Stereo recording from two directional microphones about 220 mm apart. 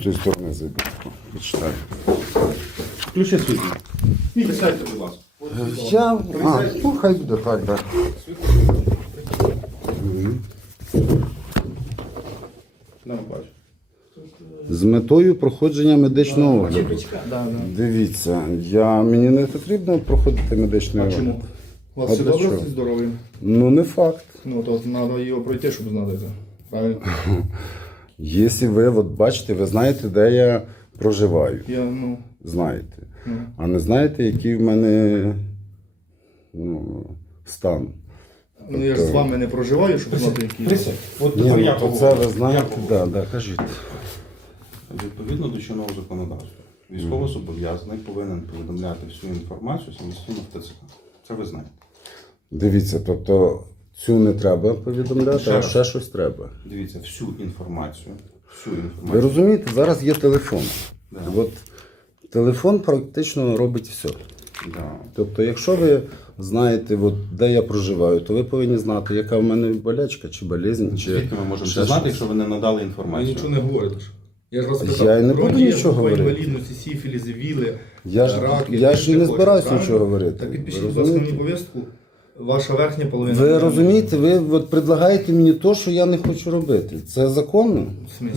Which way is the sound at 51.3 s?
30° left (ahead or behind).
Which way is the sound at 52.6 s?
15° left (ahead or behind).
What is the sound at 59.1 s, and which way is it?
Speech, 10° left (ahead or behind).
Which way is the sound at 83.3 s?
15° left (ahead or behind).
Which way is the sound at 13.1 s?
35° left (ahead or behind).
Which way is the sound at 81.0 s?
50° left (ahead or behind).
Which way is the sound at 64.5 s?
5° right (ahead or behind).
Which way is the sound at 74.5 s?
50° left (ahead or behind).